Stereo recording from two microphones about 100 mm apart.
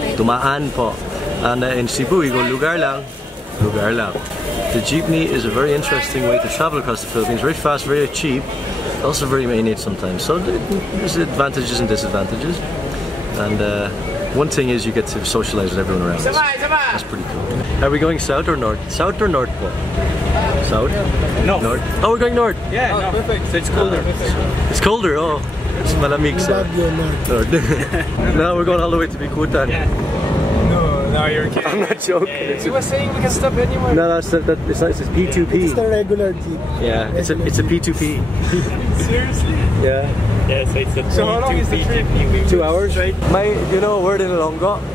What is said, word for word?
Dumaan po. And uh, in Cebu, you go lugar lang, lugar lang. The jeepney is a very interesting way to travel across the Philippines. Very fast, very cheap, also very minute sometimes. So there's advantages and disadvantages. And uh, one thing is you get to socialize with everyone around us. That's pretty cool. Are we going south or north? South or north po? South? No. North? Oh, we're going north. Yeah, oh, no. Perfect. So it's colder. Uh, it's colder, oh. It's malamig, so. North. Now we're going all the way to Bicutan. Yeah. No, no, you're kidding. I'm not joking. Yeah, you were saying we can stop anywhere. No, that's that. It's not. It's P two P. It's the regular jeep. Yeah, it's a it's a P two P. Seriously? Yeah. Yeah, so it's a so how long is the trip? Two hours, right? My, you know, a word in Ilonggo?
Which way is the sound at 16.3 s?
45° right (ahead or behind).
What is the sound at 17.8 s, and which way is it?
A man's voice, 5° left (ahead or behind).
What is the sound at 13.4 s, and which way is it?
A man's voice, 5° right (ahead or behind).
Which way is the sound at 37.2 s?
10° left (ahead or behind).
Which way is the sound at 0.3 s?
5° right (ahead or behind).